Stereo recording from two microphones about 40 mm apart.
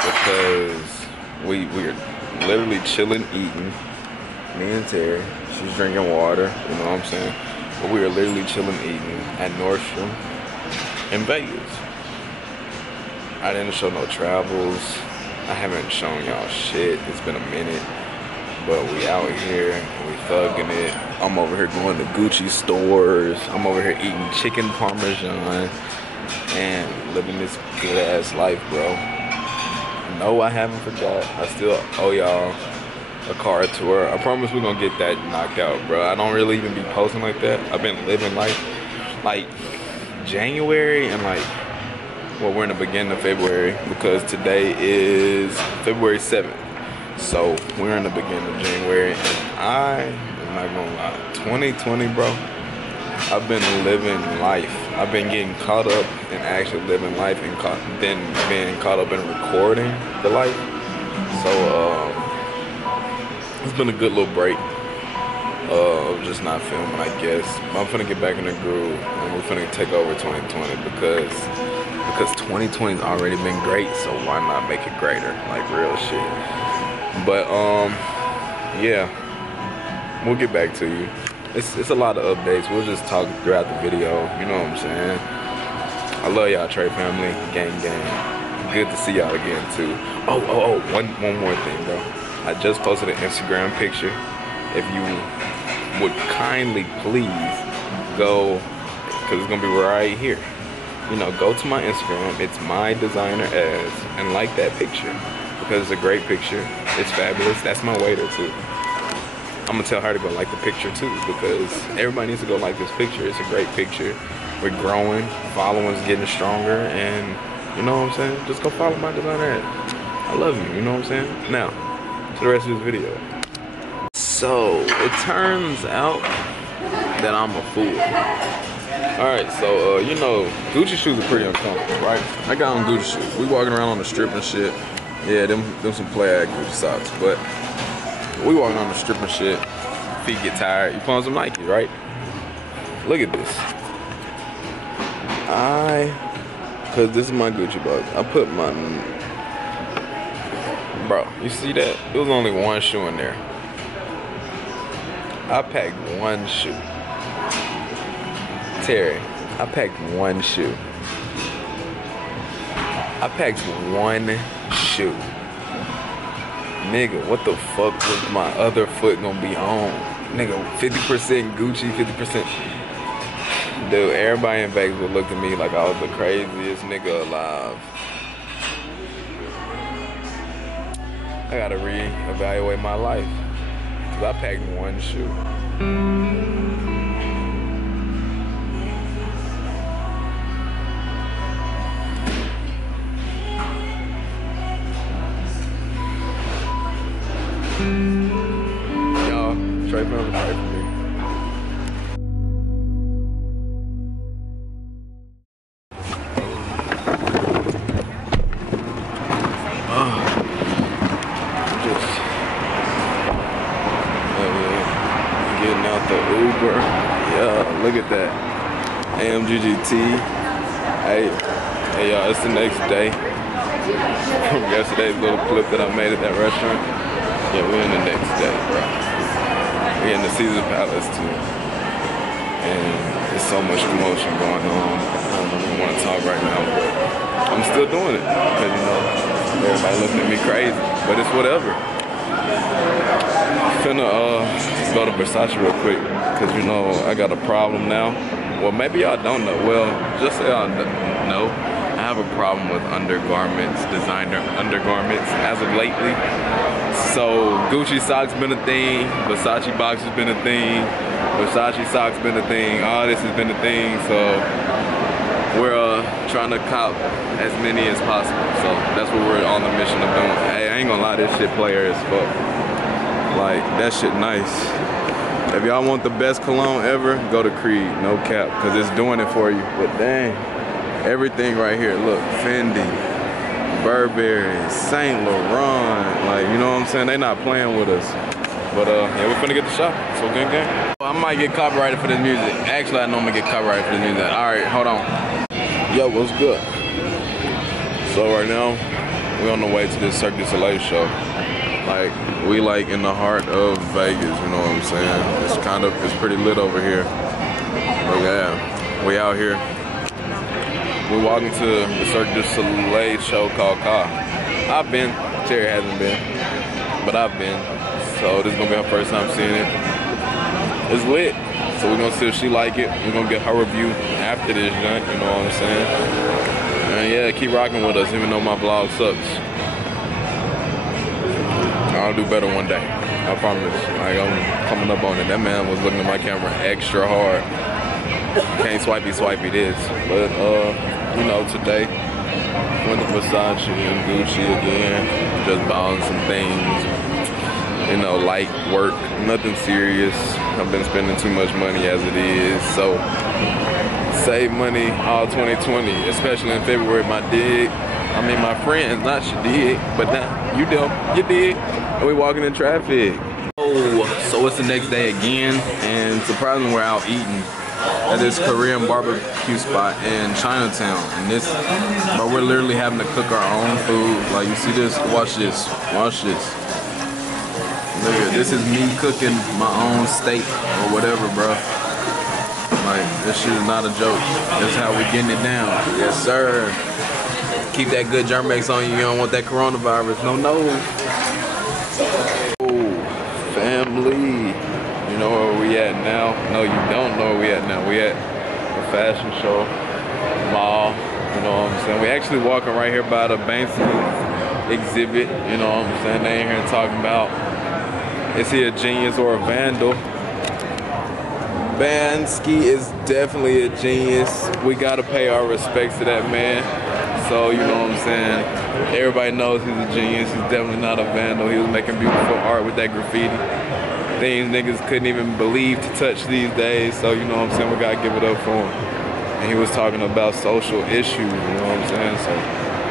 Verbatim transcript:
because we we're literally chilling, eating. Me and Terry, she's drinking water. You know what I'm saying? But we are literally chilling, eating at Nordstrom in Vegas. I didn't show no travels. I haven't shown y'all shit. It's been a minute. But we out here and we thugging it. I'm over here going to Gucci stores. I'm over here eating chicken parmesan and living this good ass life, bro. No, I haven't forgot. I still owe y'all a car tour. I promise we're gonna get that knocked out, bro. I don't really even be posting like that. I've been living life like January and like, well, we're in the beginning of February because today is February seventh. So we're in the beginning of January, and I am not gonna lie, twenty twenty, bro, I've been living life. I've been getting caught up in actually living life and caught, then being caught up in recording the life. So um, it's been a good little break uh, of just not filming, I guess. But I'm finna get back in the groove, and we're finna take over twenty twenty because because twenty twenty's already been great. So why not make it greater? Like real shit. But um yeah, we'll get back to you. It's it's a lot of updates. We'll just talk throughout the video. You know what I'm saying? I love y'all, Trey family, gang gang. Good to see y'all again too. Oh oh oh, one one more thing, bro. I just posted an Instagram picture. If you would kindly please go, cause it's gonna be right here. You know, go to my Instagram. It's my designer as, and like that picture. Because it's a great picture. It's fabulous. That's my waiter too. I'm gonna tell her to go like the picture too, because everybody needs to go like this picture. It's a great picture. We're growing, following's getting stronger, and you know what I'm saying? Just go follow my designer. I love you, you know what I'm saying? Now, to the rest of this video. So, it turns out that I'm a fool. Alright, so, uh, you know, Gucci shoes are pretty uncomfortable, right? I got on Gucci shoes. We walking around on the strip and shit. Yeah, them, them some play-ass Gucci socks, but we walking on the strip and shit. Feet get tired. You put on some Nikes, right? Look at this. I, cause this is my Gucci box. I put my, bro, you see that? It was only one shoe in there. I packed one shoe. Terry, I packed one shoe. I packed one shoe. Nigga, what the fuck was my other foot gonna be on? Nigga, fifty percent Gucci, fifty percent. Dude, everybody in Vegas would look at me like I was the craziest nigga alive. I gotta re-evaluate my life. Cause I packed one shoe. Y'all, Trey family, pray for me. Oh, just oh yeah, getting out the Uber. Yeah, look at that. A M G G T. Hey, hey y'all, it's the next day from yesterday's little clip that I made at that restaurant. Yeah, we're in the next day, bro. We're in the Caesar Palace too. and there's so much commotion going on. I don't really want to talk right now, but I'm still doing it because, you know, everybody looking at me crazy, but it's whatever. I'm finna uh, go to Versace real quick because, you know, I got a problem now. Well, maybe y'all don't know. Well, just so y'all know, I have a problem with undergarments, designer undergarments as of lately. So Gucci socks been a thing, Versace box has been a thing, Versace socks been a thing, all this has been a thing. So we're uh, trying to cop as many as possible. So that's what we're on the mission of doing. Hey, I ain't gonna lie, this shit player as fuck. Like, that shit nice. If y'all want the best cologne ever, go to Creed, no cap, because it's doing it for you. But dang, everything right here, look, Fendi, Burberry, Saint Laurent, like, you know what I'm saying? They not playing with us. But uh, yeah, we're finna get the shop, so gang gang. I might get copyrighted for this music. Actually, I know I'm gonna get copyrighted for this music. All right, hold on. Yo, what's good? So right now, we're on the way to this Cirque du Soleil show. Like, we like in the heart of Vegas, you know what I'm saying? It's kind of, it's pretty lit over here. But yeah, we out here. We're walking to the Cirque du Soleil show called Ka. I've been, Terry hasn't been, but I've been. So this is gonna be her first time seeing it. It's lit, so we're gonna see if she like it. We're gonna get her review after this junk, you know what I'm saying? And yeah, keep rocking with us, even though my vlog sucks. I'll do better one day, I promise. Like, I'm coming up on it. That man was looking at my camera extra hard. Can't swipey swipey this. But, uh, you know, today, went to Versace and Gucci again. Just buying some things, you know, light work, nothing serious. I've been spending too much money as it is. So, save money all twenty twenty, especially in February, my dig. I mean, my friends, not she did, but now you do, you did. And we walking in traffic. Oh, so it's the next day again, and surprisingly, we're out eating at this Korean barbecue spot in Chinatown. And this, but we're literally having to cook our own food. Like, you see this? Watch this. Watch this. Look at this. Is me cooking my own steak or whatever, bro. Like, this shit is not a joke. That's how we getting it down. Yes, sir. Keep that good Germ-X on you. You don't want that coronavirus. No, no. Oh, family. You know where we at now? No, you don't know where we at now. We at the fashion show mall. You know what I'm saying? We actually walking right here by the Banksy exhibit. You know what I'm saying? They ain't here talking about, is he a genius or a vandal? Banksy is definitely a genius. We gotta pay our respects to that man. So, you know what I'm saying? Everybody knows he's a genius. He's definitely not a vandal. He was making beautiful art with that graffiti. Things niggas couldn't even believe to touch these days. So, you know what I'm saying? We gotta give it up for him. And he was talking about social issues, you know what I'm saying? So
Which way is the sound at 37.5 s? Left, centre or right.
Centre.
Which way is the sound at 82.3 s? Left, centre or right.
Centre.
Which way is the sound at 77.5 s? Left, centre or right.
Centre.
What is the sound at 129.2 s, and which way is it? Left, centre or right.
Speech, centre.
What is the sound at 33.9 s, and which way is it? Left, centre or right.
Speech, centre.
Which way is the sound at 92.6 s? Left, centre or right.
Centre.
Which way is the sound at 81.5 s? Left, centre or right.
Left.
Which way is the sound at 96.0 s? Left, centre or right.
Centre.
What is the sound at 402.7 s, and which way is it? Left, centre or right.
Speech, centre.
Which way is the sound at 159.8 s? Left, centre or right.
Left.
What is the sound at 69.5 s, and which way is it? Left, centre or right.
Speech, centre.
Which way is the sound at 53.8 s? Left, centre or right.
Centre.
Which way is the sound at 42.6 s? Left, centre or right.
Centre.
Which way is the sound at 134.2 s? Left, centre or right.
Right.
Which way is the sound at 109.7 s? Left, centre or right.
Centre.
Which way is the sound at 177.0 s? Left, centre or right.
Centre.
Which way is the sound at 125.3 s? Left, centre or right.
Centre.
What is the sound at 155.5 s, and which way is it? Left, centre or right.
A man's voice, centre.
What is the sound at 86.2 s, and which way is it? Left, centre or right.
Speech, centre.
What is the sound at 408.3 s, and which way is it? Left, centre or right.
Speech, centre.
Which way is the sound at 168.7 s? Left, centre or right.
Centre.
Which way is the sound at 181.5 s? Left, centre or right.
Centre.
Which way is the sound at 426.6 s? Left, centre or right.
Left.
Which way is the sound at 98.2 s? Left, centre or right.
Centre.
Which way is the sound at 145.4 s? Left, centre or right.
Right.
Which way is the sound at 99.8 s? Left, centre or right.
Centre.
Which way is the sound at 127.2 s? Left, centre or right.
Centre.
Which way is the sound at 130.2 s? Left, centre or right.
Centre.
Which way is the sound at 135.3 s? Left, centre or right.
Centre.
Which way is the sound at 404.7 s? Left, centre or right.
Centre.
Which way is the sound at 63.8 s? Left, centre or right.
Centre.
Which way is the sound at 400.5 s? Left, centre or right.
Centre.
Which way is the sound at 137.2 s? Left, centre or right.
Centre.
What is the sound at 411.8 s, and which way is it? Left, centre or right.
Speech, centre.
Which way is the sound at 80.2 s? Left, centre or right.
Centre.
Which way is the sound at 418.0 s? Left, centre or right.
Centre.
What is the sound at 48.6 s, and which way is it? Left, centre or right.
Speech, centre.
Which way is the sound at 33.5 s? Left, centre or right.
Centre.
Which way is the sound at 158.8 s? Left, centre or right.
Left.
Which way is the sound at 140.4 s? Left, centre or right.
Centre.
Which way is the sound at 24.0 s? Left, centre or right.
Centre.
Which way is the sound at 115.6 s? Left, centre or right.
Centre.